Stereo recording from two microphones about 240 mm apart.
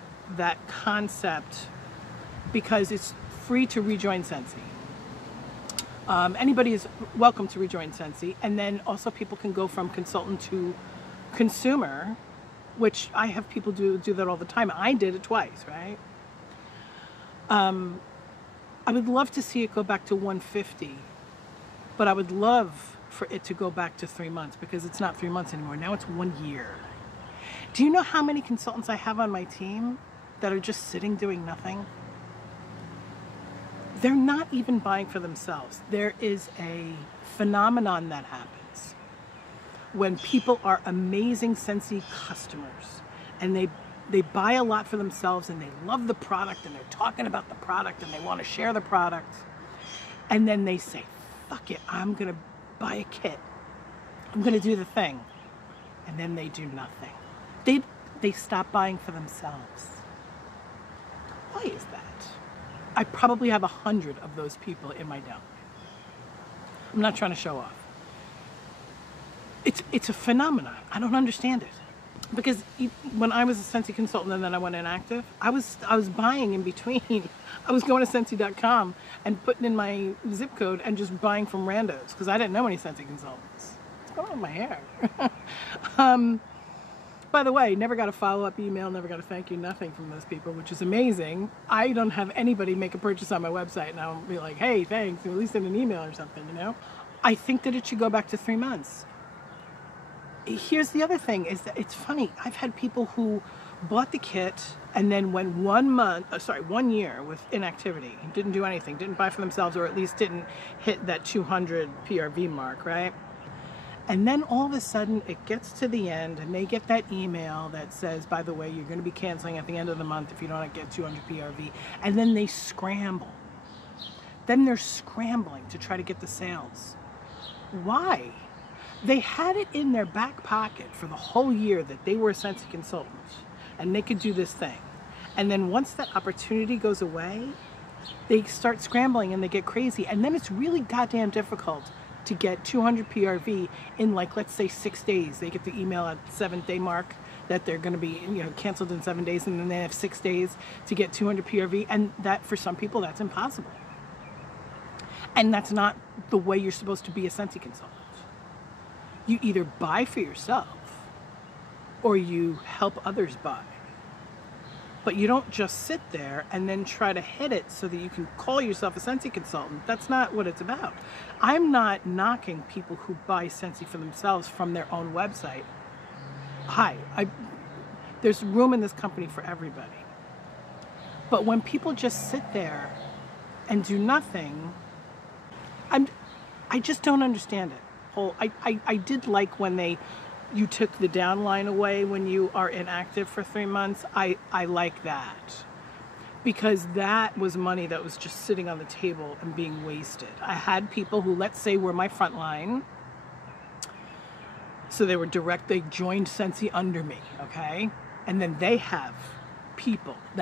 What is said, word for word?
that concept because it's free to rejoin Scentsy. Um, anybody is welcome to rejoin Scentsy, and then also people can go from consultant to consumer, which I have people do do that all the time. I did it twice, right? Um, I would love to see it go back to one fifty, but I would love for it to go back to three months because it's not three months anymore. Now it's one year. Do you know how many consultants I have on my team that are just sitting doing nothing? They're not even buying for themselves. There is a phenomenon that happens when people are amazing Scentsy customers and they they buy a lot for themselves and they love the product and they're talking about the product and they want to share the product, and then they say, fuck it, I'm gonna buy a kit, I'm gonna do the thing, and then they do nothing. They they stop buying for themselves. Why is that? I probably have a hundred of those people in my downline. I'm not trying to show off. It's it's a phenomenon. I don't understand it. Because when I was a Scentsy consultant and then I went inactive, I was I was buying in between. I was going to Scentsy dot com and putting in my zip code and just buying from randos because I didn't know any Scentsy consultants. What's going on with my hair? um, by the way, never got a follow-up email, never got a thank you, nothing from those people, which is amazing. I don't have anybody make a purchase on my website and I'll be like, hey, thanks, at least in an email or something, you know? I think that it should go back to three months. Here's the other thing, is that it's funny. I've had people who bought the kit and then went one month, oh, sorry, one year with inactivity, didn't do anything, didn't buy for themselves, or at least didn't hit that two hundred P R V mark, right? And then all of a sudden it gets to the end and they get that email that says, by the way, you're going to be canceling at the end of the month if you don't get two hundred P R V. And then they scramble. Then they're scrambling to try to get the sales. Why? They had it in their back pocket for the whole year that they were a Scentsy consultant and they could do this thing. And then once that opportunity goes away, they start scrambling and they get crazy. And then it's really goddamn difficult to get two hundred P R V in, like, let's say six days. They get the email at the seventh day mark that they're going to be, you know, canceled in seven days, and then they have six days to get two hundred P R V. And that, for some people, that's impossible. And that's not the way you're supposed to be a Scentsy consultant. You either buy for yourself or you help others buy. But you don't just sit there and then try to hit it so that you can call yourself a Scentsy consultant. That's not what it's about. I'm not knocking people who buy Scentsy for themselves from their own website. Hi, I, there's room in this company for everybody. But when people just sit there and do nothing, I'm, I just don't understand it. Whole, I, I, I did like when they, you took the downline away when you are inactive for three months. I, I like that. Because that was money that was just sitting on the table and being wasted. I had people who, let's say, were my front line. So they were direct, they joined Scentsy under me, okay? And then they have people that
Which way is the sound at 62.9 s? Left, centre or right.
Centre.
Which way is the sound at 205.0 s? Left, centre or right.
Centre.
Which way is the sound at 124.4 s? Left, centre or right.
Centre.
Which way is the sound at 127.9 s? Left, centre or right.
Centre.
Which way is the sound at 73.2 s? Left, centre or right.
Centre.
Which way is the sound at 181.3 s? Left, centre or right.
Centre.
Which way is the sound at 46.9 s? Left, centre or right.
Centre.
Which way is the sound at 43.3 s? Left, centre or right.
Centre.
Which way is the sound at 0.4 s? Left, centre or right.
Centre.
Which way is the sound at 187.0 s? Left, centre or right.
Centre.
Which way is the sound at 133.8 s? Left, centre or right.
Centre.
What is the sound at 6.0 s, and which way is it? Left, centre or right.
Speech, centre.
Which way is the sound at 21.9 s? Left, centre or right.
Centre.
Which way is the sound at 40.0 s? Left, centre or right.
Centre.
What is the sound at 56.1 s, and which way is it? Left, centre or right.
Speech, centre.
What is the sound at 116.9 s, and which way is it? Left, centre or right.
Speech, centre.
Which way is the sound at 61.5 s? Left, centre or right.
Centre.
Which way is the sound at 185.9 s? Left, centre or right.
Centre.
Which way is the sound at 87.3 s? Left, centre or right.
Centre.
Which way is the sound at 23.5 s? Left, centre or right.
Centre.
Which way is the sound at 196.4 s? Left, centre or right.
Centre.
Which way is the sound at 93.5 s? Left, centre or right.
Centre.